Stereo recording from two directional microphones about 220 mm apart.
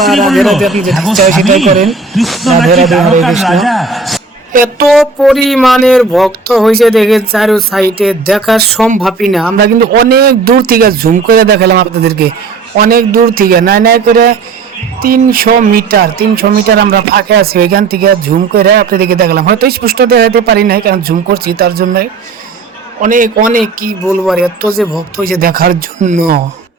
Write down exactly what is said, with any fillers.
এত পরিমাণের ভক্ত হয়েছে দেখে চারো সাইডে দেখা সম্ভবই না। আমরা কিন্তু অনেক দূর থেকে জুম করে দেখালাম আপনাদেরকে, অনেক দূর থেকে নাই নাই করে তিনশো মিটার তিনশো মিটার আমরা ফাঁকে আছি, ওইখান থেকে ঝুম করে আপনাদেরকে দেখালাম। হয়তো স্পষ্ট দেখাতে পারি নাই কারণ ঝুম করছি তার জন্যই। অনেক অনেক কি বলবো আর এত যে ভক্ত হয়েছে দেখার জন্য।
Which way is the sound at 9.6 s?
45° right (ahead or behind).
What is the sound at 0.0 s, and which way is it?
A man's voice, centre (ahead or behind).